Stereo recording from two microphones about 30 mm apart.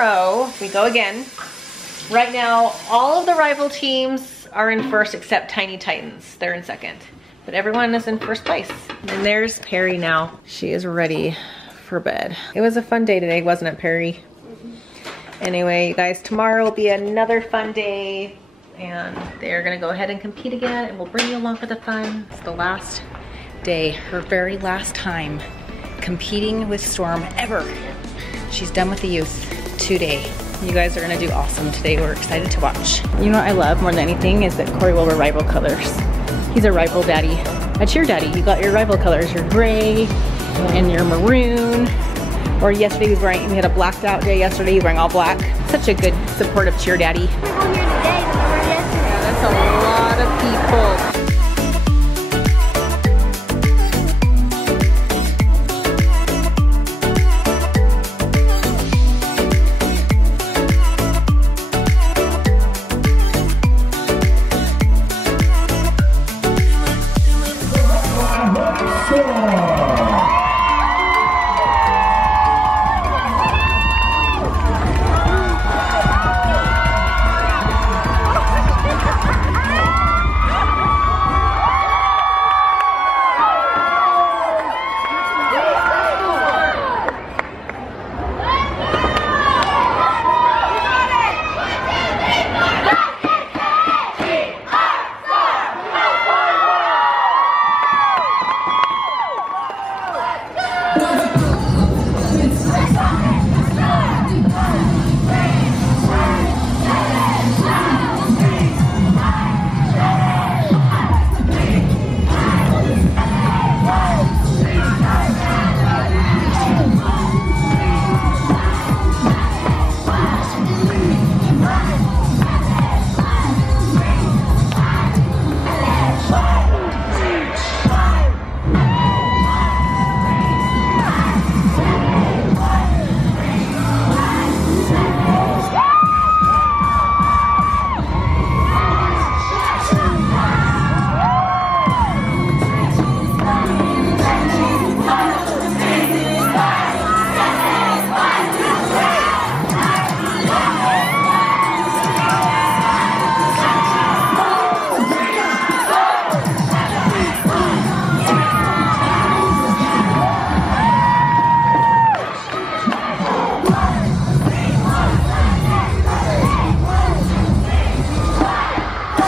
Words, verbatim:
So we go again. Right now, all of the rival teams are in first except Tiny Titans. They're in second, but everyone is in first place. And there's Perry now. She is ready for bed. It was a fun day today, wasn't it, Perry? Mm-hmm. Anyway, you guys, tomorrow will be another fun day, and they're gonna go ahead and compete again, and we'll bring you along for the fun. It's the last day, her very last time competing with Storm ever. She's done with the youth today. You guys are gonna do awesome today. We're excited to watch. You know what I love more than anything is that Corey will wear rival colors. He's a rival daddy. A cheer daddy. You got your rival colors, your gray and your maroon. Or yesterday he was wearing, we had a blacked out day yesterday, he was wearing all black. Such a good supportive cheer daddy. Yeah, that's a lot of people.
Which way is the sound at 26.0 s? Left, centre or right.
Left.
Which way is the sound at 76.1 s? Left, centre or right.
Left.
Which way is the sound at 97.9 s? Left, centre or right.
Right.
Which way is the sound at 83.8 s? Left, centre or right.
Left.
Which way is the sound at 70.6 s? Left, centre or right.
Right.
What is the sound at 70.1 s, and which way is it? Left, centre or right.
Music, right.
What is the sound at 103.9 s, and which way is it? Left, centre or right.
Crowd, centre.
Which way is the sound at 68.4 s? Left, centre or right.
Right.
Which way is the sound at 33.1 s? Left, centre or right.
Centre.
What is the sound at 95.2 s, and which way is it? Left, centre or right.
Crowd, left.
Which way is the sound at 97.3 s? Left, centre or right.
Right.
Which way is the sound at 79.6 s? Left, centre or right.
Right.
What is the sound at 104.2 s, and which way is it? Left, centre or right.
Music, centre.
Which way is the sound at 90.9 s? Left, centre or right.
Left.